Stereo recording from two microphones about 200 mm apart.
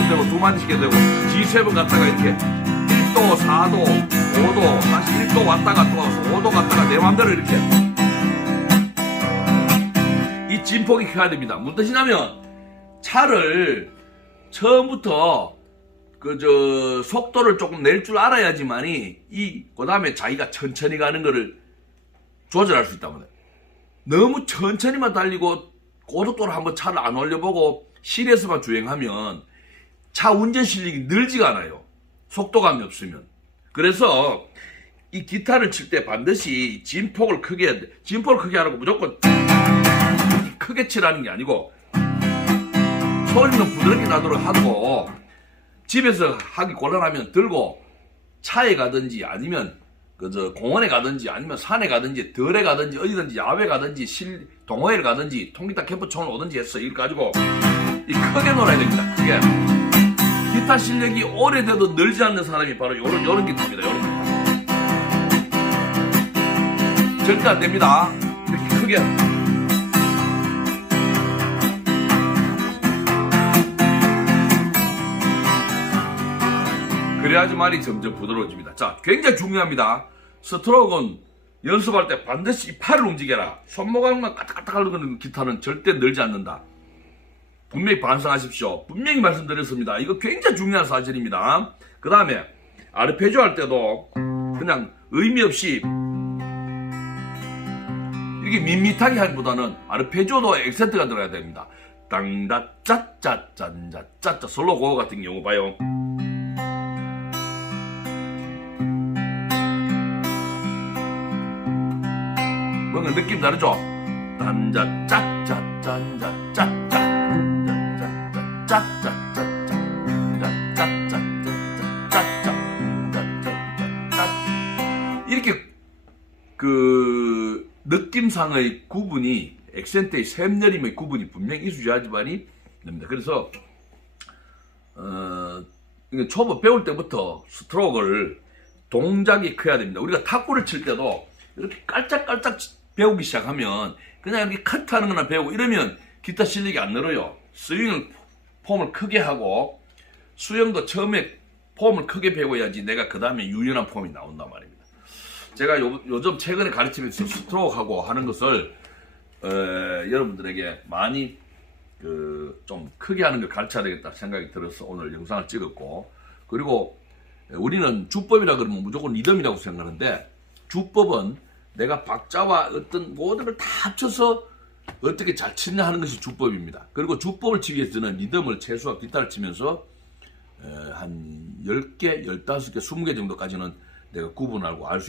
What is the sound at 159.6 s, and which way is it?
Speech, 10° right (ahead or behind).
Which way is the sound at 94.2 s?
10° right (ahead or behind).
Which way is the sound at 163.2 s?
15° right (ahead or behind).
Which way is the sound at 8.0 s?
15° right (ahead or behind).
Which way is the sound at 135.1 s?
15° right (ahead or behind).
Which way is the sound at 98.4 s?
5° right (ahead or behind).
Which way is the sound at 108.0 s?
15° right (ahead or behind).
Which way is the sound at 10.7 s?
10° right (ahead or behind).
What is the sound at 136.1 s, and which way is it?
Speech, 10° right (ahead or behind).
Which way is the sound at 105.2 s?
5° right (ahead or behind).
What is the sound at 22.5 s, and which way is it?
Speech, 10° right (ahead or behind).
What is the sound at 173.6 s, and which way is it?
Speech, 15° right (ahead or behind).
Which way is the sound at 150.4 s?
Centre (ahead or behind).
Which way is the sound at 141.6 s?
10° right (ahead or behind).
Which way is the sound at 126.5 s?
15° right (ahead or behind).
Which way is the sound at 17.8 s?
Centre (ahead or behind).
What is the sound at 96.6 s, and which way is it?
Music, 15° right (ahead or behind).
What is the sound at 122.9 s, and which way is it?
Music, 15° right (ahead or behind).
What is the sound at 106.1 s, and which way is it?
Music, 15° right (ahead or behind).